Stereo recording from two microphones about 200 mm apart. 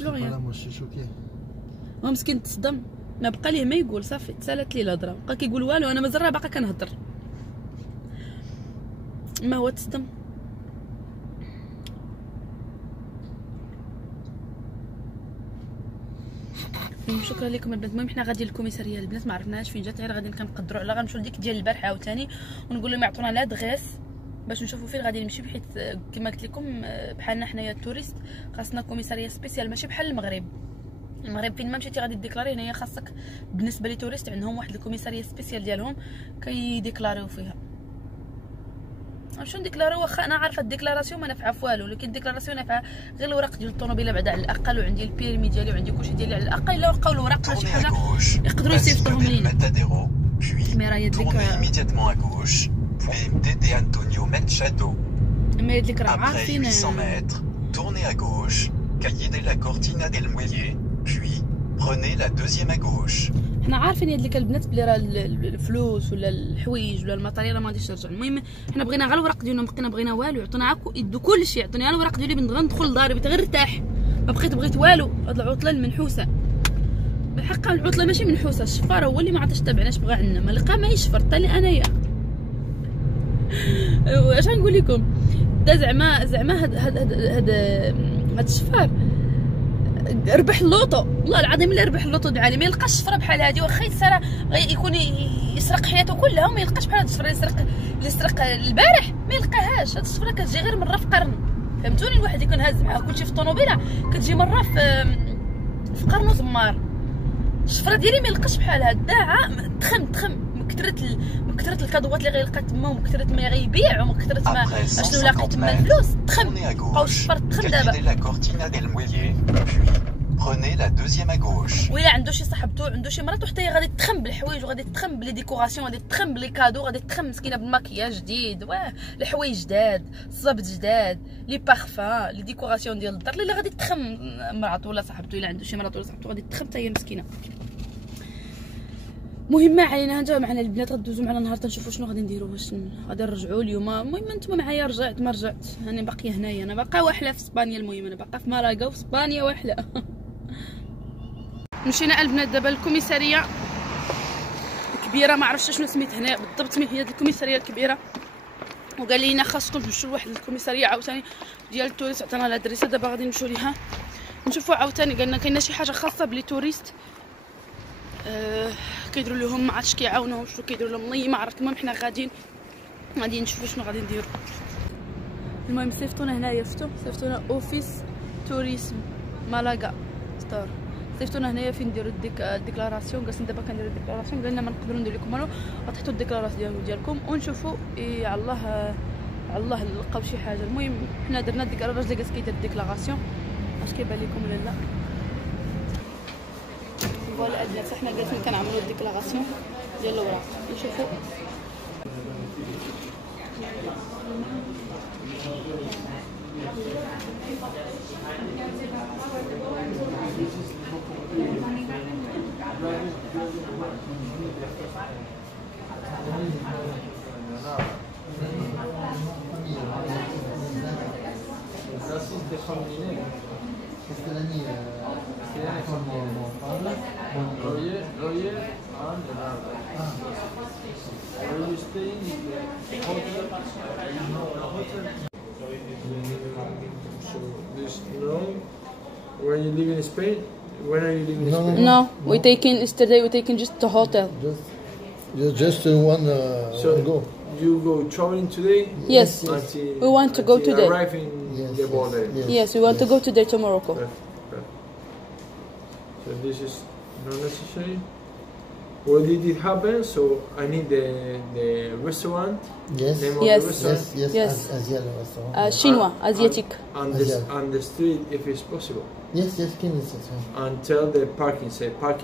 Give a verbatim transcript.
rien. Voilà, moi je suis choqué. هو مسكين تصدم، ما بقى ليه ما يقول، صافي تسالت ليه الهضره، بقى كيقول والو، انا مازال راه باقا كنهضر. ما هو تصدم. شكرا لكم البنات. المهم حنا غادي للكوميساريه البنات، ما عرفناش فين جات، غير غادي نبقى نقدروا على غنمشيو لديك ديال البارح عاوتاني ونقول لهم يعطونا لادغيس باش نشوفوا فين غادي نمشيو، حيت كما قلت لكم بحالنا حنايا التوريست خاصنا كوميساريه سبيسيال، ماشي بحال المغرب. المغرب فين ما مشيتي غادي ديكلاري، هنايا خاصك بالنسبه لي توريست عندهم واحد الكوميساريه سبيسيال ديالهم كيديكلاريو فيها. شنو ديكلاريو؟ واخا انا عارفه الديكلاراسيون ما نافعه فوالو، ولكن الديكلاراسيون نافعه غير الوراق ديال الطوموبيله بعدا على الاقل، وعندي البيرمي ديالي وعندي كلشي ديالي على الاقل. الا لقاو الوراق ولا شي حاجه يقدروا يصيفطوهم لينا. مي راه ديك مي ديك راه عارفين. tournez à gauche, cahier de la Cortina del Muelle, puis prenez la deuxième à gauche. حنا عارفين هاد ديك البنات بلي راه الفلوس ولا الحوايج ولا الماتيريال ما غاديش ترجع. المهم حنا بغينا غير الوراق ديالنا، بقينا بغينا والو، عطونا يدو كلشي، عطوني غير الوراق ديالي بغيت ندخل لداري، بغيت غير نرتاح، ما بقيت بغيت والو. هاد العطله المنحوسه بالحق، العطله ماشي منحوسه، الشفار هو اللي ما عطاش تابعناش بغا عندنا، ما لقى ما يشفر حتى لي انايا. اش غنقول لكم دا زعما زعما هاد هاد هاد هاد الشفار ربح اللوطو، والله العظيم الا ربح اللوطو دعالي. ما يلقاش شفره بحال هادي، واخا يسرى يكون يسرق حياته كلها وما يلقاش بحال هاد الشفره اللي سرق اللي سرق البارح، ما يلقاهاش. هاد الشفره كتجي غير مره في قرن، فهمتوني؟ الواحد يكون هاز معاه كلشي في الطوموبيله، كتجي مره في في قرن وزمار. الشفره ديالي ما يلقاش بحالها، الداعه تخم تخم من كثره من كثره الكادوات اللي غيلقى تما، ومن كثره ما غيبيع، ومن كثره ما اشنو لاقي تما الفلوس، تخم بقاو الشفر تخم دابا. prenez la deuxième à gauche. ويلا عنده شي صاحبتو عنده شي مراتو حتى هي غادي تخم بالحوايج، وغادي تخم بلي ديكوراسيون، غادي تخم بلي كادو، غادي تخم مسكينه بالماكياج جديد، واه الحوايج جداد، الصبت جداد، لي بارفان، لي ديكوراسيون ديال الدار اللي غادي تخم مراتو ولا صاحبتو. الا عنده شي مراتو ولا صاحبتو غادي تخم حتى هي مسكينه. المهم ما علينا، هانتوما معنا البنات غدوزو معنا النهار تنشوفوا شنو غادي نديرو، واش غادي نرجعوا اليوم. المهم انتما معايا، رجعت ما رجعت، انا باقيه هنايا، انا باقا واحله في اسبانيا. المهم انا باقا في مالاغا وفي اسبانيا واحله. مشينا البنات دابا الكوميساريه الكبيره، ما عرفتش شنو سميت هنا بالضبط، سميت هي الكوميساريه الكبيره، وقال لينا خاصكم تمشيو لواحد الكوميساريه عاوتاني ديال التوريست، عطانا الادريسه. دابا غادي نمشيو ليها نشوفوا عاوتاني. قالنا كاينه شي حاجه خاصه بلي توريست أه كيديروا لهم، ما عرفتش كيعاونوهم شنو كيديروا لهم، والله ما عرفت. المهم حنا غاديين غادي نشوفوا شنو غادي نديروا. المهم صيفطونا هنايا، شفتوا صيفطونا اوفيس توريزم مالاغا ستار، صيفطونا هنايا فين نديروا الديك الديكلاراسيون. جالسين دابا كنديروا الديكلاراسيون، قالنا ما نقدروا ندير لكم والو، غتحطوا الديكلاراسيون ديالكم ونشوفوا إيه على الله على الله نلقاو شي حاجه. المهم حنا درنا ديك الراجل اللي جالس كيدير الديكلاراسيون، اش كيبان لكم ولا لا؟ فوالا البنات حنا جالسين كنعملوا الديكلاراسيون ديال الوراق، نشوفوا Questa è la mia, come parla, Royer, Royer, and Ronaldo. Are you staying in the hotel? No, the hotel. So this no. When you live in Spain, when are you living in Spain? No, we taking yesterday. We taking just the hotel. Just, just, just one. Uh, so one go. You go traveling today? Yes. Until, we want to go today. Arriving yes, the border. Yes, yes, we want yes. to go today to Morocco. Perfect, perfect. So this is not necessary. What did it happen? So I need the the restaurant. Yes. Name of yes. the restaurant. Yes. Yes. Yes. Asiatic restaurant. Uh, Chinois, uh, Asiatic. And, and, the, and the street, if it's possible. Yes. Yes. Can you say so? And tell the parking. Say parking.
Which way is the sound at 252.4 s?
25° right (ahead or behind).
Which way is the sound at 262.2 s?
5° right (ahead or behind).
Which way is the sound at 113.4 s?
5° left (ahead or behind).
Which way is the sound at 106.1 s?
5° left (ahead or behind).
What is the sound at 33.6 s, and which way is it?
Speech, 5° left (ahead or behind).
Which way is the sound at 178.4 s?
5° left (ahead or behind).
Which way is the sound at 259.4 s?
5° right (ahead or behind).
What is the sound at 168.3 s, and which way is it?
Speech, centre (ahead or behind).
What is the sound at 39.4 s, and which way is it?
Speech, 5° left (ahead or behind).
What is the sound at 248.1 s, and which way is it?
Speech, 5° right (ahead or behind).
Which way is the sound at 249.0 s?
25° right (ahead or behind).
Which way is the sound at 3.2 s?
Centre (ahead or behind).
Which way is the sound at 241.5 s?
25° right (ahead or behind).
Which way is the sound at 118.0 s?
10° right (ahead or behind).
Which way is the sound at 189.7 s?
5° left (ahead or behind).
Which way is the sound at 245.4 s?
25° right (ahead or behind).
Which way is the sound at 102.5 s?
5° left (ahead or behind).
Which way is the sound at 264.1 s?
25° right (ahead or behind).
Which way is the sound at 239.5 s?
10° right (ahead or behind).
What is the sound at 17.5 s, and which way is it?
Speech, centre (ahead or behind).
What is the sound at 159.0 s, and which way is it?
Speech, 5° left (ahead or behind).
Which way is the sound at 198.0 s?
35° right (ahead or behind).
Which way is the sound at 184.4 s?
5° left (ahead or behind).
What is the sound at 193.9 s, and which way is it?
Speech, 10° right (ahead or behind).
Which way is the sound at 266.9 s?
Centre (ahead or behind).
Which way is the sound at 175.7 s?
10° left (ahead or behind).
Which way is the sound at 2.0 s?
15° right (ahead or behind).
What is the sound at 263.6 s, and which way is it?
A man's voice, 5° right (ahead or behind).